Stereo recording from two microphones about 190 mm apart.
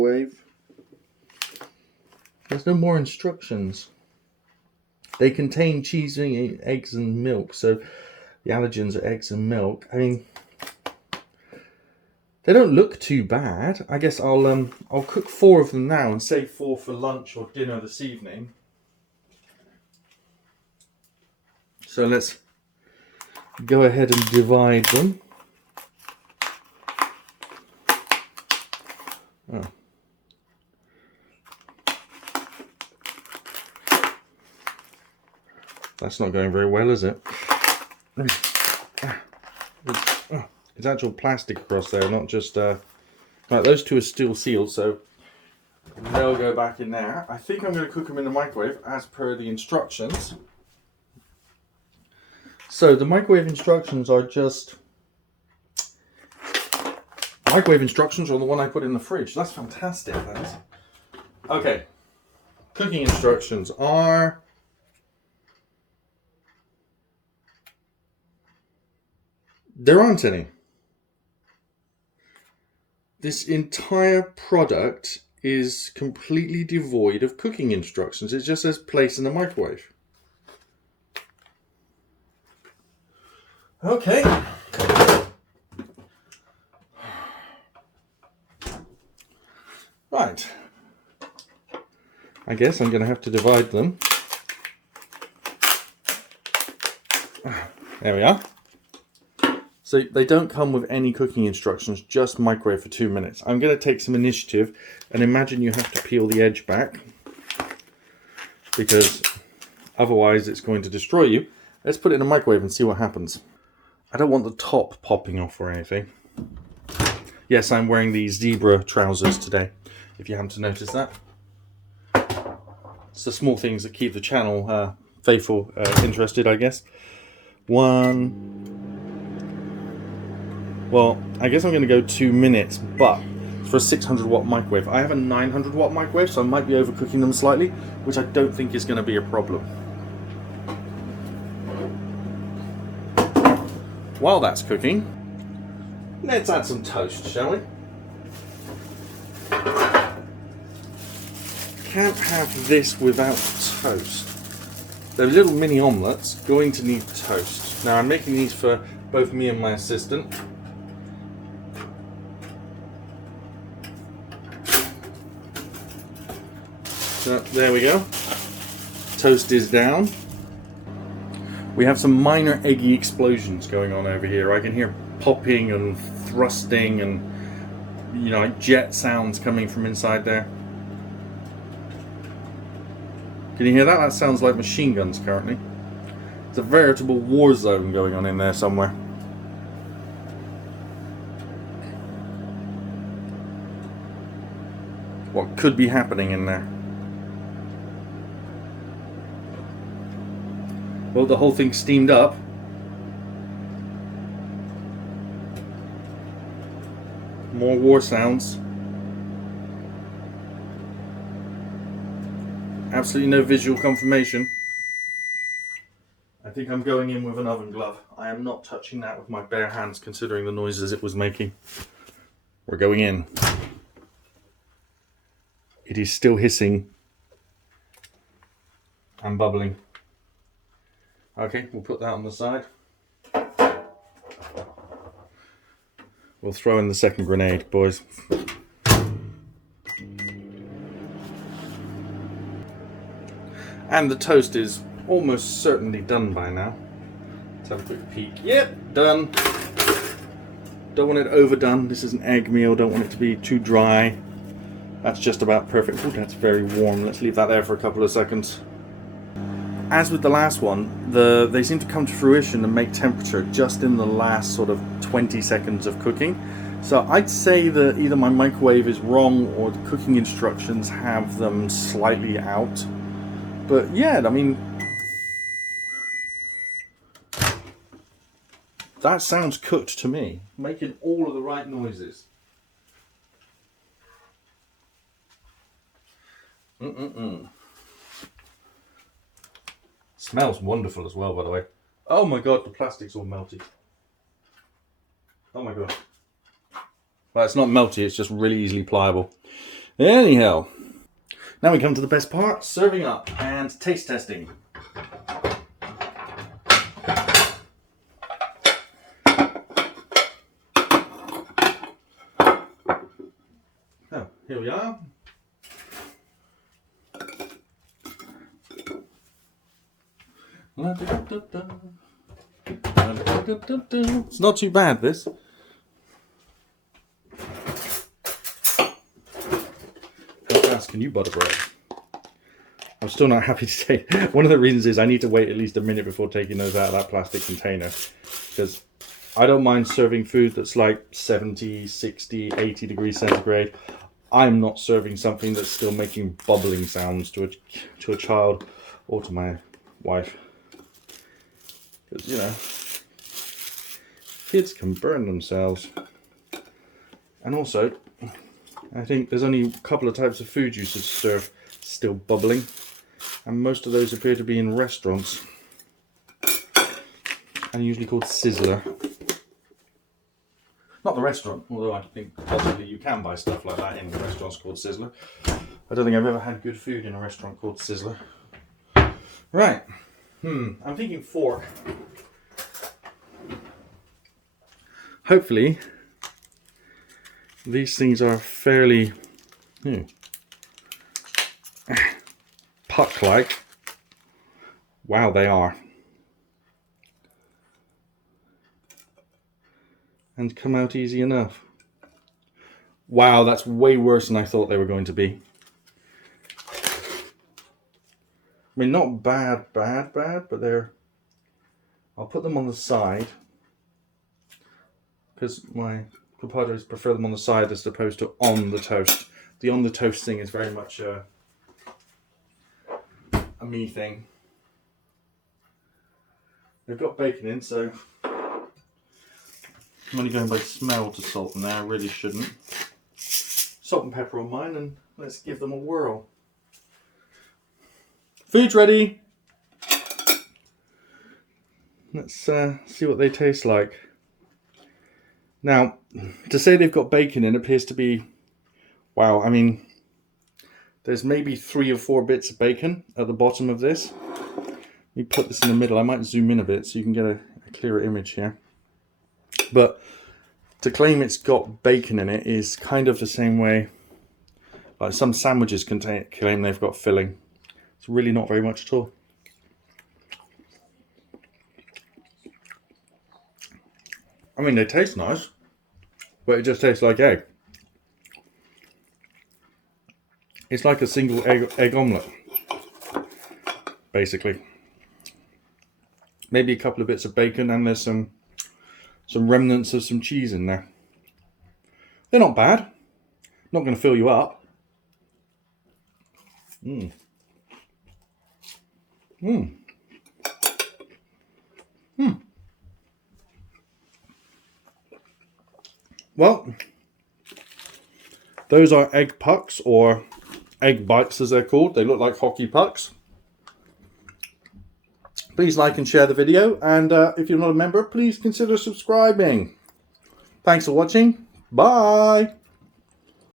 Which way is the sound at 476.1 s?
60° right (ahead or behind).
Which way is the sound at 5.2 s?
60° right (ahead or behind).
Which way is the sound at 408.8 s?
60° right (ahead or behind).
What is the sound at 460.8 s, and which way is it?
Speech, 15° right (ahead or behind).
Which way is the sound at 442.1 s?
70° right (ahead or behind).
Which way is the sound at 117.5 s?
55° right (ahead or behind).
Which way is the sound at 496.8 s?
50° right (ahead or behind).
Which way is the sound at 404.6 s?
45° right (ahead or behind).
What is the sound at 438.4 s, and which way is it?
Speech, 35° right (ahead or behind).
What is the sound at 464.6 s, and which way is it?
Speech, 35° right (ahead or behind).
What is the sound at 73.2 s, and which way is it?
Speech, 50° left (ahead or behind).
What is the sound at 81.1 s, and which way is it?
Camera, 70° left (ahead or behind).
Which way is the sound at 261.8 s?
10° right (ahead or behind).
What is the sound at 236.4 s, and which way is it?
Speech, 55° right (ahead or behind).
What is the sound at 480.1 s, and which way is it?
Speech, 55° right (ahead or behind).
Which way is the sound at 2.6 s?
60° right (ahead or behind).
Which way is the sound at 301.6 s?
30° right (ahead or behind).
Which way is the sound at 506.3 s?
50° right (ahead or behind).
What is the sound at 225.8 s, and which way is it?
Speech, 60° right (ahead or behind).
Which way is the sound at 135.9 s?
35° right (ahead or behind).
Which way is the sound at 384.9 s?
60° right (ahead or behind).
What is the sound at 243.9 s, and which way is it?
Speech, 5° right (ahead or behind).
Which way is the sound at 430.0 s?
35° right (ahead or behind).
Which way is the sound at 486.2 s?
55° right (ahead or behind).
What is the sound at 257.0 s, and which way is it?
Speech, 35° right (ahead or behind).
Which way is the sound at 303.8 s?
10° right (ahead or behind).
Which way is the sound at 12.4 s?
60° right (ahead or behind).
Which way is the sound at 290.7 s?
65° right (ahead or behind).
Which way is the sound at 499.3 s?
55° right (ahead or behind).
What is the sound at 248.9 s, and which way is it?
Speech, 65° right (ahead or behind).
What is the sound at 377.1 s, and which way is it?
Speech, 30° right (ahead or behind).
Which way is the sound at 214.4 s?
15° left (ahead or behind).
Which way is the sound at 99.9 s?
20° right (ahead or behind).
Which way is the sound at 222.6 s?
45° right (ahead or behind).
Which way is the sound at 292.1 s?
70° right (ahead or behind).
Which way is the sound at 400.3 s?
60° right (ahead or behind).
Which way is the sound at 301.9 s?
50° right (ahead or behind).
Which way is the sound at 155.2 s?
60° right (ahead or behind).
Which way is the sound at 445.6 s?
65° right (ahead or behind).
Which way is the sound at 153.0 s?
55° right (ahead or behind).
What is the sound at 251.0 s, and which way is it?
Speech, 60° right (ahead or behind).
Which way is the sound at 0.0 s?
75° right (ahead or behind).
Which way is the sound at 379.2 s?
55° right (ahead or behind).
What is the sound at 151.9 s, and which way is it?
Speech, 40° right (ahead or behind).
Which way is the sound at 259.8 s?
10° right (ahead or behind).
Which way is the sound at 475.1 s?
40° right (ahead or behind).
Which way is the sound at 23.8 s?
65° right (ahead or behind).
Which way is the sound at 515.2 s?
15° right (ahead or behind).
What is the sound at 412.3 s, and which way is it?
Speech, 50° right (ahead or behind).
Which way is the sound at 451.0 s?
50° right (ahead or behind).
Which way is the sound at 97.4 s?
55° right (ahead or behind).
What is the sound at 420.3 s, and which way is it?
Speech, 55° right (ahead or behind).